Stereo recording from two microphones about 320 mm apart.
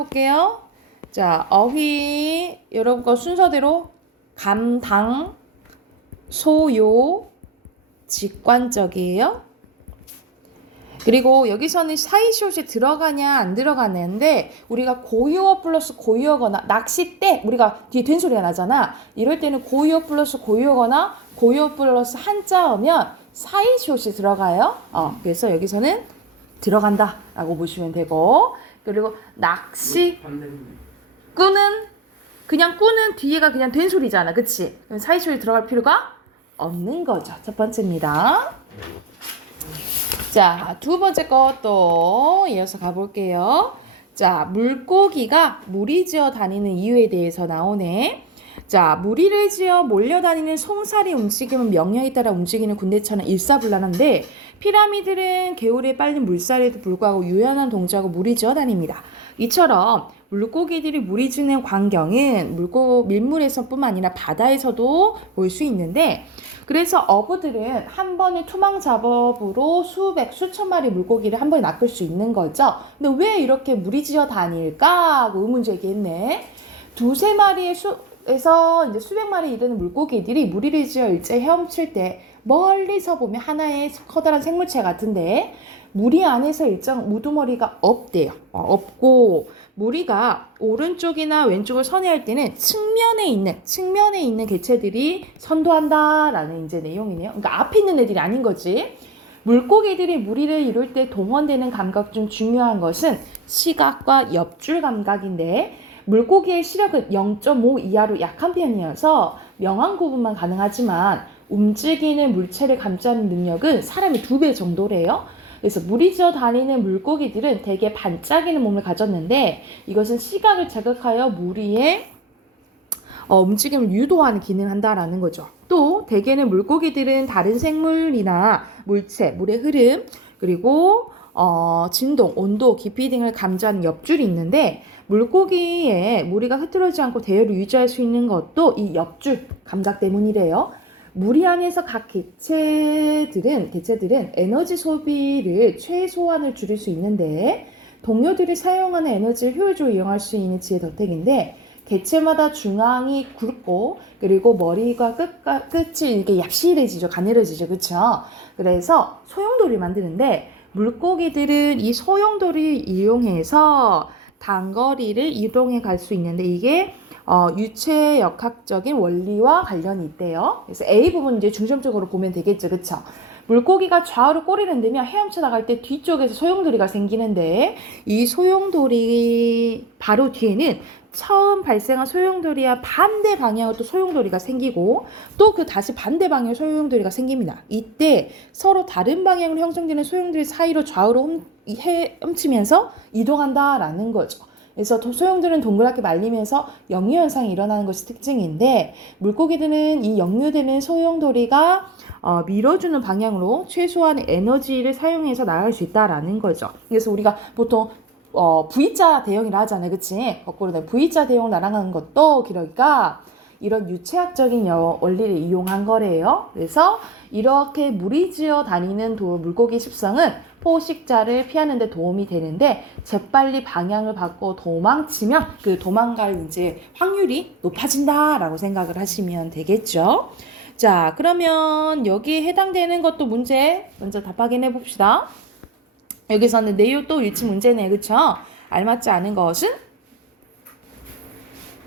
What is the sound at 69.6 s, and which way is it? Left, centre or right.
A woman's voice, centre.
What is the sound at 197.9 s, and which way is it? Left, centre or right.
A woman's voice, centre.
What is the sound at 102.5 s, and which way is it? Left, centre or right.
A woman's voice, centre.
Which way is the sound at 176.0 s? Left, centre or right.
Centre.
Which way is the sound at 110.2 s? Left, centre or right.
Centre.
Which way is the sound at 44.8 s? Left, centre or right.
Centre.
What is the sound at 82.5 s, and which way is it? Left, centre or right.
A woman's voice, centre.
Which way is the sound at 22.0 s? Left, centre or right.
Centre.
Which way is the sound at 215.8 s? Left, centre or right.
Centre.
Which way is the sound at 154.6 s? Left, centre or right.
Centre.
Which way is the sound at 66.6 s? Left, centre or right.
Centre.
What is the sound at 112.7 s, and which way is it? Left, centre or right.
A woman's voice, centre.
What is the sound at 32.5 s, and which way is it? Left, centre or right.
A woman's voice, centre.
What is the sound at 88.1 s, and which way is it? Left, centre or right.
Speech, centre.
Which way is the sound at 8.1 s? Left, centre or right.
Centre.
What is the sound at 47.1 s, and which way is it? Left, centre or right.
Speech, centre.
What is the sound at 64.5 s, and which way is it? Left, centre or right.
Speech, centre.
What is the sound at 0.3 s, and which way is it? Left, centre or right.
A woman's voice, centre.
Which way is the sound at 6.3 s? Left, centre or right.
Centre.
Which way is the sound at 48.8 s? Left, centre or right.
Centre.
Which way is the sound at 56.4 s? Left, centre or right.
Centre.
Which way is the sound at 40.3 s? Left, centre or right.
Centre.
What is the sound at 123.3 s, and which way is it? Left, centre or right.
A woman's voice, centre.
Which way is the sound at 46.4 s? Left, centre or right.
Right.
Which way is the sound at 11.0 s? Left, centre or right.
Centre.